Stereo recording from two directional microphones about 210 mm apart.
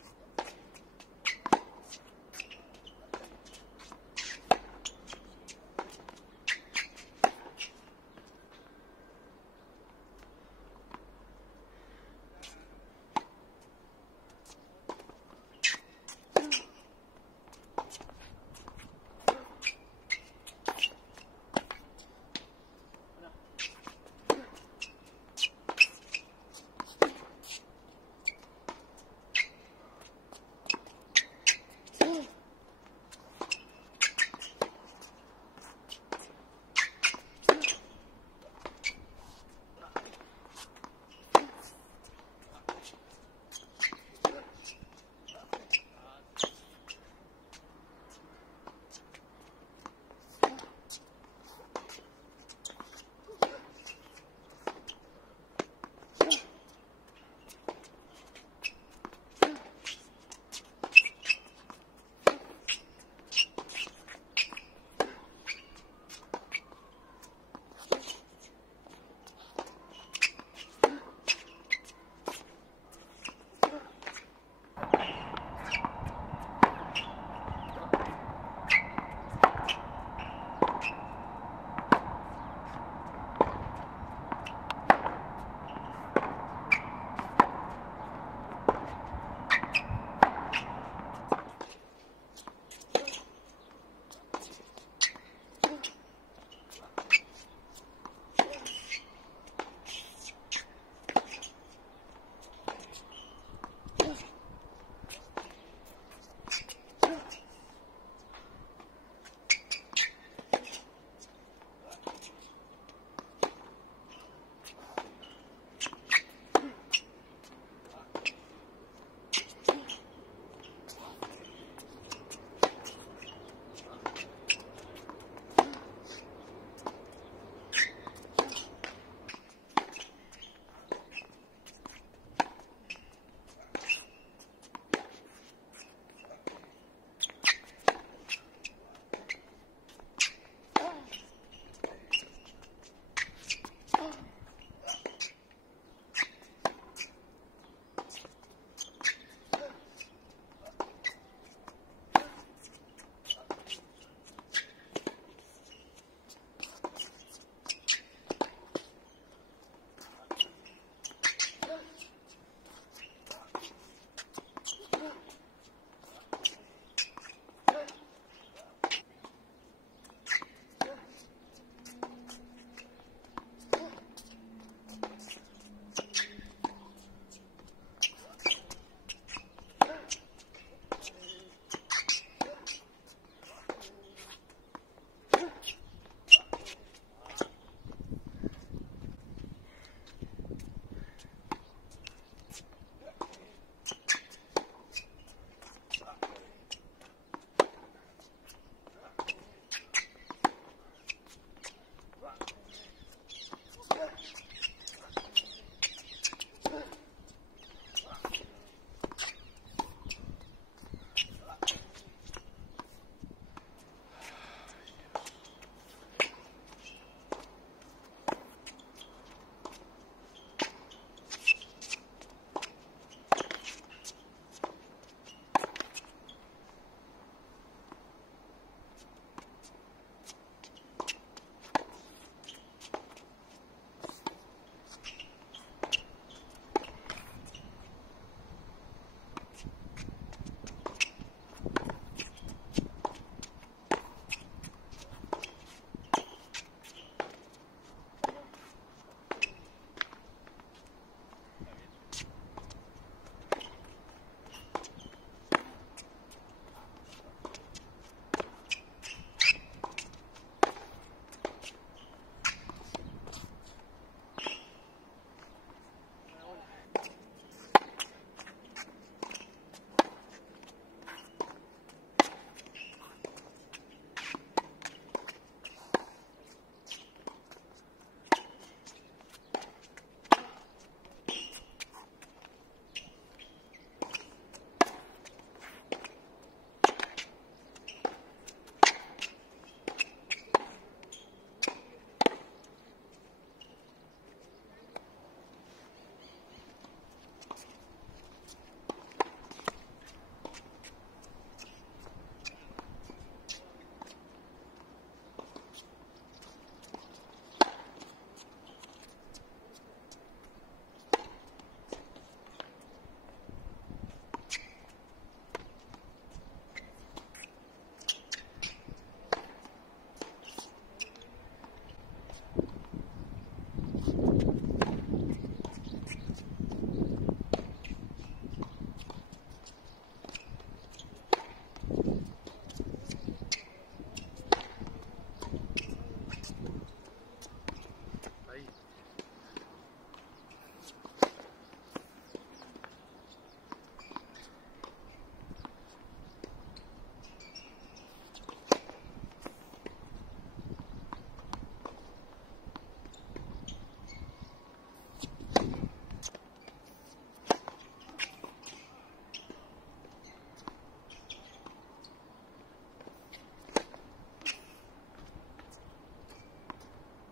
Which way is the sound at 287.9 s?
40° left (ahead or behind).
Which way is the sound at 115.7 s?
5° left (ahead or behind).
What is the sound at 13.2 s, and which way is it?
Chop, 5° right (ahead or behind).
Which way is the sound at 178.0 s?
15° left (ahead or behind).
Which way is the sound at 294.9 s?
50° left (ahead or behind).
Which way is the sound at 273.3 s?
5° right (ahead or behind).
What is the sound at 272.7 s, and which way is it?
Whispering, 40° left (ahead or behind).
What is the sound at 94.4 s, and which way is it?
Shuffle, 25° right (ahead or behind).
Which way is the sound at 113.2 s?
20° right (ahead or behind).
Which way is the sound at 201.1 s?
5° left (ahead or behind).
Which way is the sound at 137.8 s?
5° left (ahead or behind).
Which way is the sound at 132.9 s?
Centre (ahead or behind).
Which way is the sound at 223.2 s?
Centre (ahead or behind).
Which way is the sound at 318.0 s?
15° right (ahead or behind).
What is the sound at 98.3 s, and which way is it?
Chopping, 35° right (ahead or behind).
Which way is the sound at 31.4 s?
35° right (ahead or behind).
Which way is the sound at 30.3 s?
25° right (ahead or behind).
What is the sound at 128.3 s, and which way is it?
Chopping, 20° right (ahead or behind).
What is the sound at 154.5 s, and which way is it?
Shuffling cards, 25° left (ahead or behind).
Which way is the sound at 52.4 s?
15° left (ahead or behind).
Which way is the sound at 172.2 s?
15° left (ahead or behind).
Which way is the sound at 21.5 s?
20° left (ahead or behind).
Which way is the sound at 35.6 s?
5° left (ahead or behind).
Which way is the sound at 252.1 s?
Centre (ahead or behind).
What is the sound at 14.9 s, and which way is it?
Walk, centre (ahead or behind).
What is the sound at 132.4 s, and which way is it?
Chop, centre (ahead or behind).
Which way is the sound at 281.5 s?
10° right (ahead or behind).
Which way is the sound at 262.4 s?
15° left (ahead or behind).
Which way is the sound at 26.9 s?
25° left (ahead or behind).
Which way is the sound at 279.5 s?
45° left (ahead or behind).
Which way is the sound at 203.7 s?
15° left (ahead or behind).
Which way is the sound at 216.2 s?
10° left (ahead or behind).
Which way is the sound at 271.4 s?
40° left (ahead or behind).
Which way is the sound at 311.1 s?
15° right (ahead or behind).